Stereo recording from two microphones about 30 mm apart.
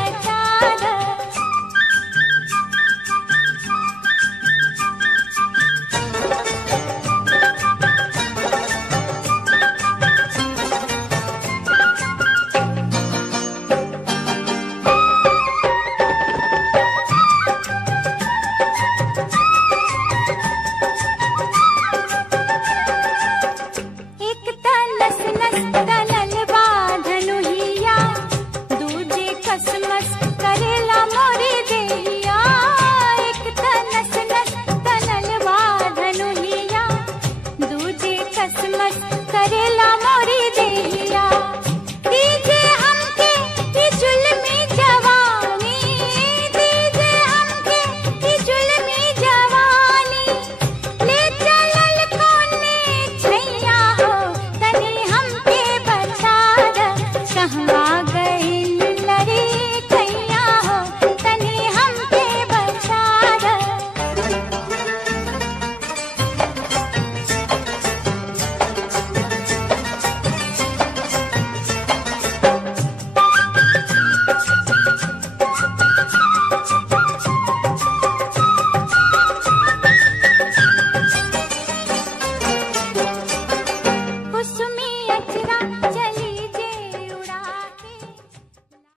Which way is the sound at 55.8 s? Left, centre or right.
Left.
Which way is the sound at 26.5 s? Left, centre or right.
Left.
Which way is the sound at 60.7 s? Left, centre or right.
Left.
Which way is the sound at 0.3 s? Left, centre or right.
Left.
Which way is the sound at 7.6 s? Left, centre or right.
Left.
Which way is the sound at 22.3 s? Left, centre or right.
Left.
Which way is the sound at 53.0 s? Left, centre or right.
Left.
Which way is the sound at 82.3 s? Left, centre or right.
Centre.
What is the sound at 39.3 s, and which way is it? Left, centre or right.
Music, left.